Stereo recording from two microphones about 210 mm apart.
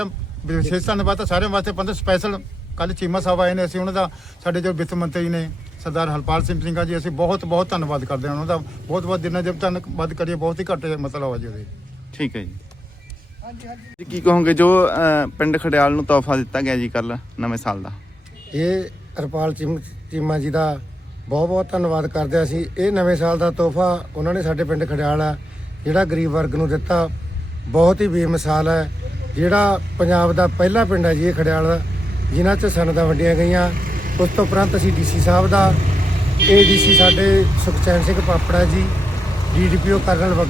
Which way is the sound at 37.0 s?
5° right (ahead or behind).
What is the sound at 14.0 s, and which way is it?
Speech, 5° left (ahead or behind).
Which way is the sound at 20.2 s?
5° right (ahead or behind).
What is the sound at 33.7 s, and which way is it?
Vehicle, 40° right (ahead or behind).